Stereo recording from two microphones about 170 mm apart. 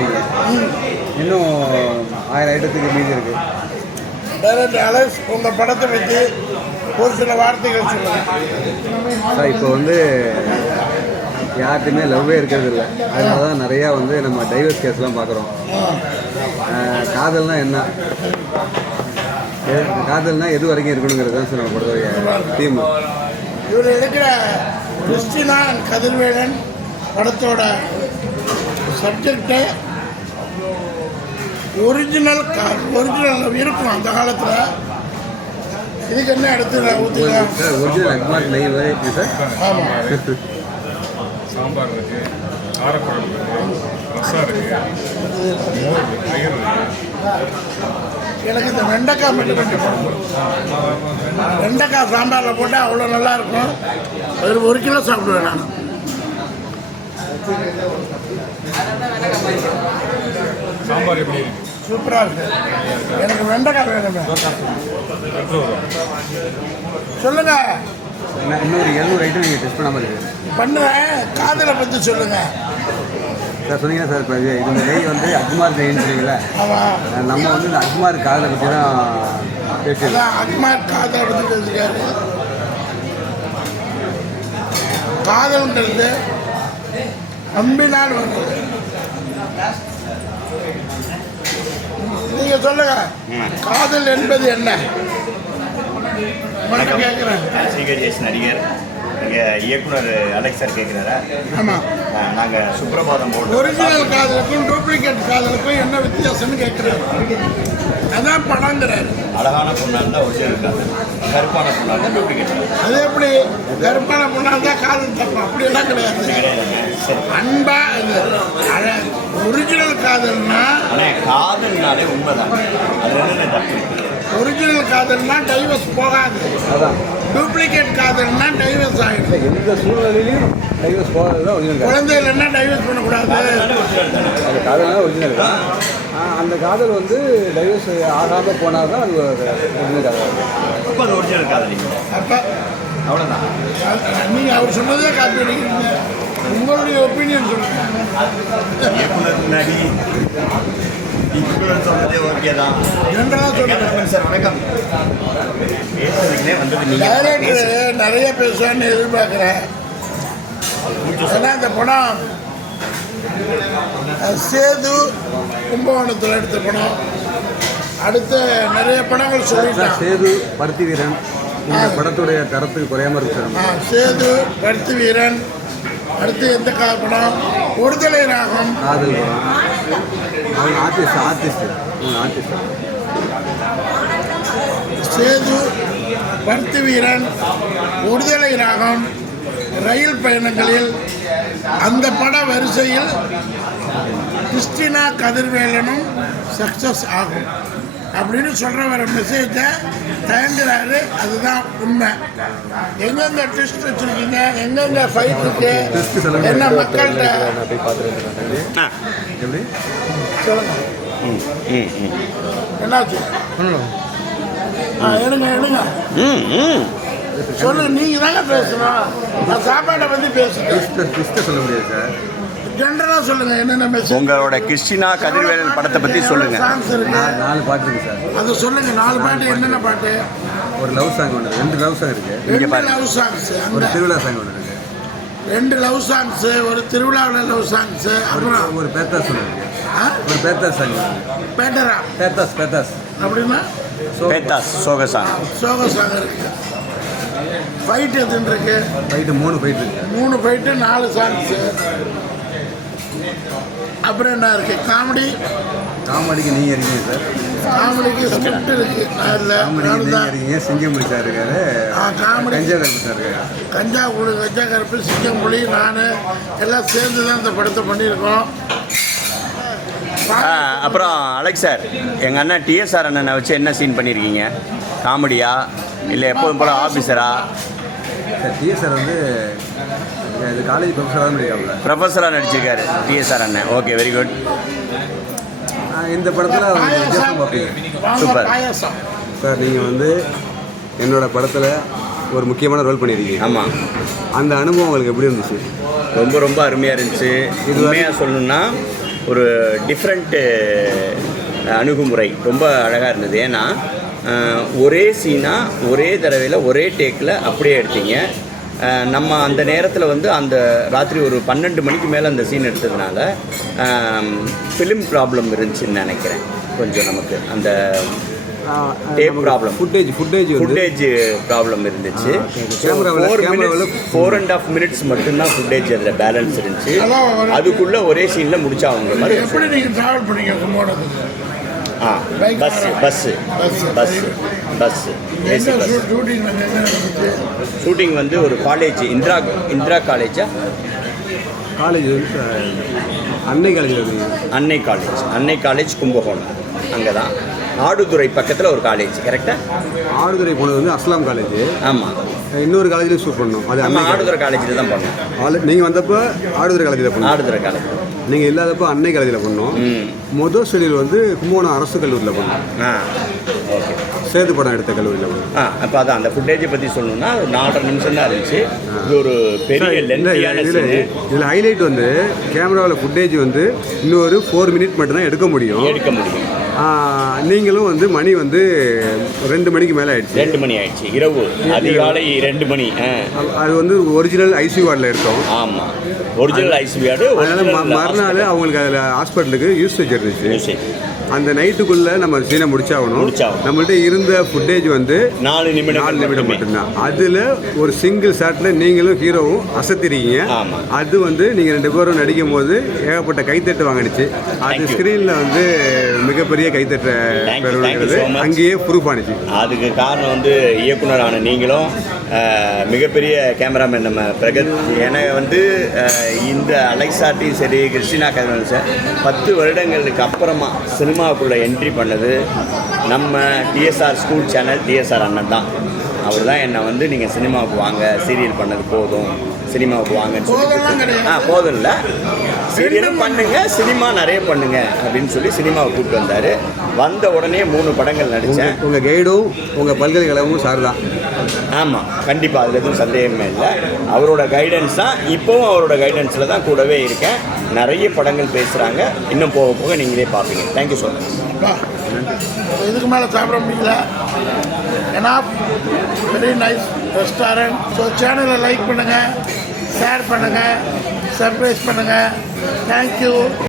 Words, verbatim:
இன்னும் ஆயிரம் ஐட்டத்துக்கு மீதி இருக்கு. அலெக்ஸ், உங்கள் படத்தை பற்றி ஒரு சில வார்த்தைகள் சொல்லுங்கள் சார். இப்போ வந்து யார்ட்டுமே லவ்வே இருக்கிறது இல்லை. அதனால தான் நிறையா வந்து நம்ம டைவர்ஸ் கேஸ்லாம் பார்க்குறோம். காதல்னால் என்ன, காதல்னா எது வரைக்கும் இருக்கணுங்கிறது தான் சார் நம்ம பொறுத்த தீம். இவர் எடுக்கிற கிறிஸ்டினா அண்ட் கதிர்வேலன் படத்தோட சப்ஜெக்டு ஒரிஜினல் கா ஒரிஜினல் இருக்கும் அந்த காலத்தில். இதுக்கு என்ன எடுத்து ஊற்றுக்கலாம் சார்? ஒரிஜினல் அக்மார்க் நெய் இருக்கு சார். ஆமாம், சாம்பார் இருக்குது, காரக்குழம்பு இருக்குது, ரசம் இருக்குது, பயிர் இருக்குது. எனக்கு இந்த வெண்டைக்காய் மட்டும் கொஞ்சம் போடணும். வெண்டைக்காய் சாம்பாரில் போட்டால் அவ்வளோ நல்லாயிருக்கும். ஒரு ஒரு கிலோ சாப்பிடுவேன் நான். சாம்பார் எப்படி சூப்பராக இருக்குது. எனக்கு வெண்டைக்காய் வேணுமே. சொல்லுங்கள். இன்னொரு எழுநூறு ஐட்டம் நீங்கள் டெஸ்ட் பண்ணாமல் இருக்குது. பண்ணுவேன். காதலை பற்றி சொல்லுங்கள் சார். சொன்னீங்கன்னா சார், இப்போ இது இந்த நெய் வந்து அக்மார்க் நெய்ன்னு சொன்னீங்களே. நம்ம வந்து இந்த அக்மார்க் காதலை பற்றி தான் பேசிக்கலாம். அக்மார்க் காதலை பற்றி பேசிக்காரு. காதல்ன்றது அம்பினால் வந்தது. நீங்கள் சொல்லுங்க, காதல் என்பது என்ன? கேட்குறேன். சீகேஜிஎஸ் நடிகர் இங்கே இயக்குனர் அலெக்ஸ் சார் கேட்குறாரா? ஆமாம். நாங்கள் சுப்ரபாதம் போடுறோம். ஒரிஜினல் காதலுக்கும் டூப்ளிகேட் காதலுக்கும் என்ன வித்தியாசம்னு கேட்குறாரு. அதான் படங்கிறாரு. அழகான பொண்ணாக இருந்தால் ஒரிஜினல் காதல், கருப்பான பொண்ணாக இருந்தால் டூப்ளிகேட். அது எப்படி கருப்பான பொண்ணாக இருந்தால் காதல் தப்பு? அப்படியெல்லாம் கிடையாது. சரி, அன்பா அது ஒரிஜினல் காதல்னா. ஆனால் காதல்னாலே உண்மைதான். அது என்ன தப்பு? ஒரிஜினல் காதல்னா டைவர்ஸ் போகாது. அதான் டூப்ளிகேட் காதல்னா டைவர்ஸ் ஆகிடும். எந்த சூழ்நிலையிலையும் டைவர்ஸ் போகாது தான் ஒரிஜினல். குழந்தைகள்னா டைவர்ஸ் பண்ணக்கூடாது. அது காதல்னா ஒரிஜினல் தான். அந்த காதல் வந்து டைவர்ஸ் ஆகாமல் போனால் தான் அது ஒரிஜினல் காதல். அப்போ அது ஒரிஜினல் காதல். அப்போ அவ்வளோதான். நீங்கள் அவர் சொன்னதே காப்பி அடிக்கிறீங்க. உங்களுடைய ஒப்பீனியன் சொல்லுங்கள். இயக்குனர் முன்னாடி இன்சூரன்ஸ் சொன்னதே ஓகே தான். ஜென்ரலாக சொல்லுங்கள் சார். வணக்கம். பேசுறதுக்குனே வந்தது டைரக்டர் நிறைய பேசுவான்னு எதிர்பார்க்குறேன். ஏன்னா இந்த படம் சேது கும்பகோணத்தில் எடுத்த படம். அடுத்து நிறைய படங்கள் சொல்லிட்டேன். சேது, பருத்தி வீரன் இந்த படத்துடைய தரத்துக்கு குறையாமல் இருக்கு. சேது, பருத்தி வீரன், அடுத்து எந்த கா படம்? ஒருதலை ராகம், காதல் படம். அவங்க ஆர்டிஸ்ட் ஆர்டிஸ்ட் ஆர்டிஸ்ட் சேது, பருத்தி வீரன், ஒருதலை ராகம், ரயில் பயணங்களில். அந்த பட வரிசையில் கிறிஸ்டினா கதிர்வேலனும் சக்ஸஸ் ஆகும் அப்படின்னு சொல்கிற வர மெசேஜை தயங்குறாரு. அதுதான் உண்மை. எங்கெங்க ட்விஸ்ட் வச்சுருக்கீங்க, எங்கெங்க ஃபைட் இருக்கு, என்ன மக்கள்கிட்ட சொல்லுங்க. என்னாச்சு? எடுங்க எடுங்க சொல்லு. நீங்கள் தாங்க பேசணும். நான் சாப்பாடை பற்றி பேசுகிறேன். சொல்ல முடியாது சார். ஜென்ரலாக சொல்லுங்கள். என்னென்ன மெசேஜ்? உங்களோட கிறிஸ்டினா கதிர்வேலன் படத்தை பற்றி சொல்லுங்கள். சாங்ஸ் இருக்கு. நாலு பாட்டு இருக்குது சார். அது சொல்லுங்கள். நாலு பாட்டு என்னென்ன பாட்டு? ஒரு லவ் சாங் ஒன்று, ரெண்டு லவ் சாங் இருக்குது. ரெண்டு லவ் சாங்ஸ். ஒரு திருவிழா சாங் ஒன்று இருக்குது. ரெண்டு லவ் சாங்ஸு, ஒரு திருவிழாவில் லவ் சாங்ஸு, அப்புறம் ஒரு பேத்தாஸ் ஒரு பேத்தாஸ் சாங். பேட்டரா? பேத்தாஸ் பேத்தாஸ் அப்படின்னா பேத்தாஸ் சோக சாங். சோக சாங் இருக்கு. ஃபைட் எதுன்னு இருக்கு? ஃபைட்டு மூணு ஃபைட் இருக்கு. மூணு ஃபைட்டு நாலு சாங்ஸு. அப்புறம் என்ன இருக்கு? காமெடி? காமெடிக்கு நீங்கள் இருக்கீங்க சார். காமெடிக்கு ஸ்கிரிப்ட் இருக்கு. காமெடிக்கு சிங்கம்புலி சார் இருக்காரு. காமெடி கஞ்சா கருப்பு சார் இருக்காரு. கஞ்சா புலி கஞ்சா கருப்பு சிங்கம்புலி நான் எல்லாம் சேர்ந்து தான் இந்த படத்தை பண்ணியிருக்கோம். அப்புறம் அலெக்ஸ் சார், எங்கள் அண்ணன் டிஎஸ்ஆர் அண்ணனை வச்சு என்ன சீன் பண்ணியிருக்கீங்க? காமெடியா இல்லை எப்போதும் போல ஆஃபீஸரா? டிஎஸ்ஆர் வந்து இது காலேஜ் ப்ரொஃபஸராக நடிச்சிருக்காங்க. ப்ரொஃபஸராக நடிச்சிருக்காரு டிஎஸ்ஆர் அண்ணன். Okay, very good. இந்த படத்தில் வித்தியாசம் பார்ப்பீங்க. Super sir. நீங்கள் வந்து என்னோடய படத்தில் ஒரு முக்கியமான ரோல் பண்ணியிருக்கீங்க. ஆமாம். அந்த அனுபவம் உங்களுக்கு எப்படி இருந்துச்சு? ரொம்ப ரொம்ப அருமையாக இருந்துச்சு. இது உண்மையாக சொல்லணுன்னா ஒரு டிஃப்ரெண்ட்டு அணுகுமுறை ரொம்ப அழகாக இருந்தது. ஏன்னா ஒரே சீனாக ஒரே தடவையில் ஒரே டேக்கில் அப்படியே எடுத்தீங்க. நம்ம அந்த நேரத்தில் வந்து அந்த ராத்திரி ஒரு பன்னெண்டு மணிக்கு மேலே அந்த சீன் எடுத்ததுனால ஃபிலிம் ப்ராப்ளம் இருந்துச்சுன்னு நினைக்கிறேன். கொஞ்சம் நமக்கு அந்த tape problem, footage footage footage problem இருந்துச்சு. Four minutes four and half minutes மட்டும்தான் ஃபுட்டேஜ் அதில் பேலன்ஸ் இருந்துச்சு. அதுக்குள்ளே ஒரே சீனில் முடிச்சா அவங்க மாதிரி. எப்படி நீங்கள் ட்ராவல் பண்ணீங்க? ஆ bus bus bus bus AC bus. Shooting வந்து ஒரு காலேஜ், இந்திரா இந்திரா காலேஜா காலேஜ் அன்னை காலேஜ் அன்னை காலேஜ் அன்னை காலேஜ் கும்பகோணம். அங்கே தான் ஆடுதுறை பக்கத்தில் ஒரு காலேஜ். கரெக்டாக? ஆடுதுறை போனது வந்து அஸ்லாம் காலேஜ். ஆமாம். இன்னொரு காலேஜில் ஷூட் பண்ணோம். அது நம்ம ஆடுதுறை காலேஜில் தான் பண்ணோம். ஆல்ரெடி நீங்கள் வந்தப்போ ஆடுதுறை காலேஜில் பண்ணோம். ஆடுதுறை காலேஜ் நீங்கள் இல்லாதப்போ அன்னை காலேஜில் பண்ணோம். மொதல் ஷெடியூல் வந்து கும்பகோணம் அரசு கல்லூரியில் பண்ணோம். ஆ ஓகே. சேது படம் எடுத்த கல்லூரியில் பண்ணோம். ஆ அப்போ அதான் அந்த ஃபுட்டேஜை பற்றி சொல்லணும்னா ஒரு நாலரை நிமிஷம் தான் இருந்துச்சு. இது ஒரு பெரிய லென்த்தியான சீன். இதில் ஹைலைட் வந்து கேமராவில் ஃபுட்டேஜ் வந்து இன்னொரு ஃபோர் மினிட் மட்டும்தான் எடுக்க முடியும் எடுக்க முடியும் நீங்களும் வந்து மணி வந்து ரெண்டு மணிக்கு மேலே ஆயிடுச்சு. ரெண்டு மணி ஆயிடுச்சு இரவு அதிகாலை ரெண்டு மணி. அது வந்து ஒரிஜினல் ஐசி வார்டில் எடுத்தோம். ஆமாம், ஒரிஜினல் ஐசி வார்டு. அதனால் மறுநாள் அவங்களுக்கு அதில் ஹாஸ்பிட்டலுக்கு யூசேஜ் இருந்துச்சு. அந்த நைட்டுக்குள்ளே நம்ம சீனை முடிச்சாகணும். நம்மள்ட்ட இருந்த ஃபுட்டேஜ் வந்து நாலு நிமிடம் நாலு நிமிடம் மட்டும்தான். அதில் ஒரு சிங்கிள் ஷாட்டில் நீங்களும் ஹீரோவும் அசத்திருக்கீங்க. அது வந்து நீங்கள் ரெண்டு பேரும் நடிக்கும் போது ஏகப்பட்ட கைத்தட்டு வாங்கிடுச்சு. அது ஸ்க்ரீனில் வந்து மிகப்பெரிய கைத்தட்ட பெறுவது அங்கேயே ப்ரூஃப் ஆனிச்சு. அதுக்கு காரணம் வந்து இயக்குனரான நீங்களும் மிகப்பெரிய கேமராமேன் நம்ம பிரகத். எனக்கு வந்து இந்த அலெக்ஸாட்டையும் சரி கிறிஸ்டினா கதவன் சார் பத்து வருடங்களுக்கு அப்புறமா சினிமாவுக்குள்ளே என்ட்ரி பண்ணது நம்ம டிஎஸ்ஆர் ஸ்கூல் சேனல் டிஎஸ்ஆர் அண்ணன் தான். அவர் தான் என்னை வந்து நீங்கள் சினிமாவுக்கு வாங்க, சீரியல் பண்ணது போதும், சினிமாவுக்கு வாங்கன்னு சொல்லி ஆ போதும் இல்லை சீரியலும் பண்ணுங்க, சினிமா நிறைய பண்ணுங்க அப்படின்னு சொல்லி சினிமாவை கூப்பிட்டு வந்தார். வந்த உடனே மூணு படங்கள் நடித்தேன். உங்கள் கைடும் உங்கள் பல்கலைக்கழகமும் சார் தான். ஆமாம், கண்டிப்பாக அதில் எதுவும் சந்தேகமே இல்லை. அவரோட கைடன்ஸ் தான். இப்போவும் அவரோட கைடன்ஸில் தான் கூடவே இருக்கேன். நிறைய படங்கள் பேசுகிறாங்க. இன்னும் போக போக நீங்களே பார்ப்பீங்க. Thank you so much. இதுக்கு மேலே சாப்பிட முடியல. ஏன்னா வெரி நைஸ் ரெஸ்டாரண்ட். ஸோ சேனலை லைக் பண்ணுங்கள், ஷேர் பண்ணுங்கள், சர்ப்ரைஸ் பண்ணுங்கள். தேங்க்யூ.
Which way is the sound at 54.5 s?
10° left (ahead or behind).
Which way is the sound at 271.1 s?
30° left (ahead or behind).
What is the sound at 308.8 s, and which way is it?
Speech, centre (ahead or behind).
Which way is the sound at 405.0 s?
10° left (ahead or behind).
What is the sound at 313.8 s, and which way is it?
Speech, centre (ahead or behind).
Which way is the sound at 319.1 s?
5° left (ahead or behind).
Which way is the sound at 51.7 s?
15° left (ahead or behind).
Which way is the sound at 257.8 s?
20° left (ahead or behind).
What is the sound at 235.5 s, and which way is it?
Speech, 30° left (ahead or behind).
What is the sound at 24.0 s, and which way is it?
A man's voice, 20° left (ahead or behind).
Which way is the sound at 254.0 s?
30° left (ahead or behind).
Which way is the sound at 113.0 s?
Centre (ahead or behind).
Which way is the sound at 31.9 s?
20° left (ahead or behind).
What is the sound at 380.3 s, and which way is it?
A man's voice, 5° right (ahead or behind).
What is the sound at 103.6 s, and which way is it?
A man's voice, centre (ahead or behind).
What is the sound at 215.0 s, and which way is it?
Speech, 15° left (ahead or behind).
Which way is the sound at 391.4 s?
10° left (ahead or behind).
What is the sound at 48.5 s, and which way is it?
A man's voice, 15° left (ahead or behind).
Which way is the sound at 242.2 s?
15° right (ahead or behind).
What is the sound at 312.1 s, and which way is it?
Speech, centre (ahead or behind).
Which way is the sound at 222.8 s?
20° left (ahead or behind).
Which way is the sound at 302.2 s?
Centre (ahead or behind).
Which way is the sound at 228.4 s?
35° left (ahead or behind).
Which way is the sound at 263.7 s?
20° left (ahead or behind).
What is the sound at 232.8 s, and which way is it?
Speech, 35° left (ahead or behind).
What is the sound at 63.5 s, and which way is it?
A man's voice, 15° left (ahead or behind).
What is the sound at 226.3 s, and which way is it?
Speech, 15° left (ahead or behind).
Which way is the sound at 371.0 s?
5° left (ahead or behind).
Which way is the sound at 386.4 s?
Centre (ahead or behind).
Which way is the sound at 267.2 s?
25° left (ahead or behind).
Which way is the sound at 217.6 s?
10° left (ahead or behind).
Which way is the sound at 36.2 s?
20° left (ahead or behind).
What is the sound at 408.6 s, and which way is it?
A man's voice, 5° left (ahead or behind).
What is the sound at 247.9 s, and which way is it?
Speech, 30° left (ahead or behind).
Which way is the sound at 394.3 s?
10° left (ahead or behind).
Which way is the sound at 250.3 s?
30° left (ahead or behind).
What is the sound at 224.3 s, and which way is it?
Speech, 10° left (ahead or behind).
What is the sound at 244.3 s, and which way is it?
Speech, 30° left (ahead or behind).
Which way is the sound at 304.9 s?
Centre (ahead or behind).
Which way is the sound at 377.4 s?
10° left (ahead or behind).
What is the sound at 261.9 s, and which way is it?
Speech, 15° left (ahead or behind).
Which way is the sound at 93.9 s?
5° left (ahead or behind).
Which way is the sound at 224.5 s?
25° left (ahead or behind).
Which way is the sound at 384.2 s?
10° left (ahead or behind).